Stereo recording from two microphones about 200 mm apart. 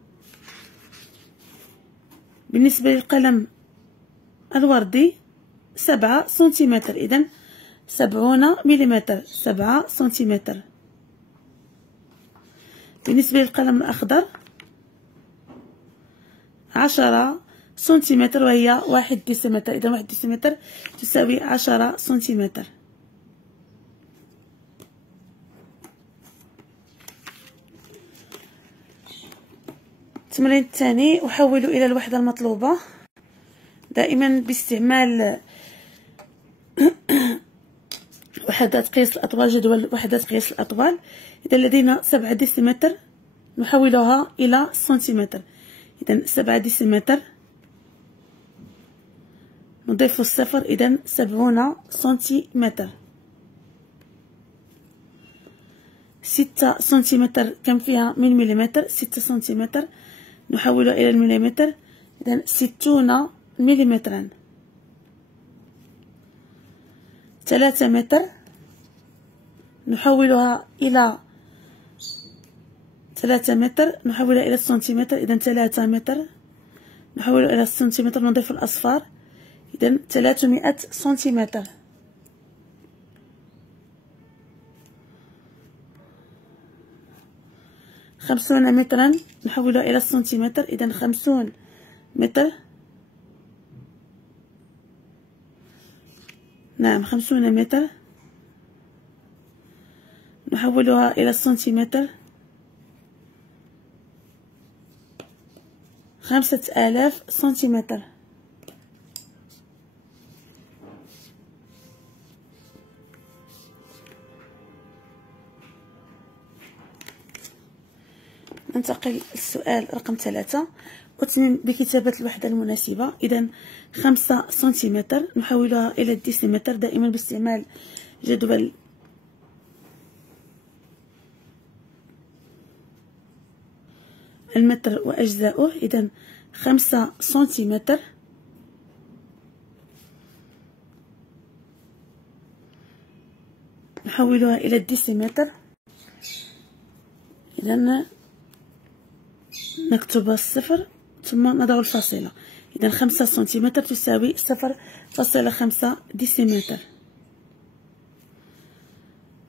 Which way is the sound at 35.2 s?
25° left (ahead or behind).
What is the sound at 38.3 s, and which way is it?
Speech, 35° left (ahead or behind).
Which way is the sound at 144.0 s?
40° left (ahead or behind).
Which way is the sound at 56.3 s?
35° left (ahead or behind).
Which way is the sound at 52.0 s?
30° left (ahead or behind).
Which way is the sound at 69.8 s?
30° left (ahead or behind).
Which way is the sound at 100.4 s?
40° left (ahead or behind).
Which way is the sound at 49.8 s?
40° left (ahead or behind).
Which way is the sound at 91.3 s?
15° left (ahead or behind).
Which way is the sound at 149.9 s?
45° left (ahead or behind).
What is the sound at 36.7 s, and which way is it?
Cough, 35° left (ahead or behind).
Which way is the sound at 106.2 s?
30° left (ahead or behind).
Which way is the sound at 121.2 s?
15° left (ahead or behind).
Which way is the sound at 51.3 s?
15° left (ahead or behind).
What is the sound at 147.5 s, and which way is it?
Speech, 25° left (ahead or behind).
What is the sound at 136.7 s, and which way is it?
A woman's voice, 40° left (ahead or behind).